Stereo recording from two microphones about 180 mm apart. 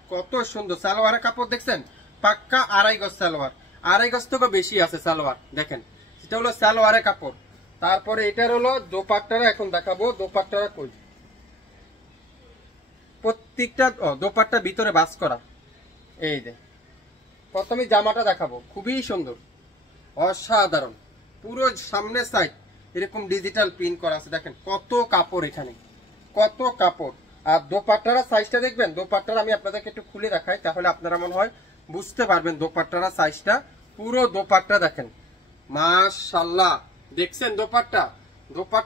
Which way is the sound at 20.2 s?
20° left (ahead or behind).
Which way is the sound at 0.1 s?
15° left (ahead or behind).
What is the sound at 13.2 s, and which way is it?
A man's voice, 15° left (ahead or behind).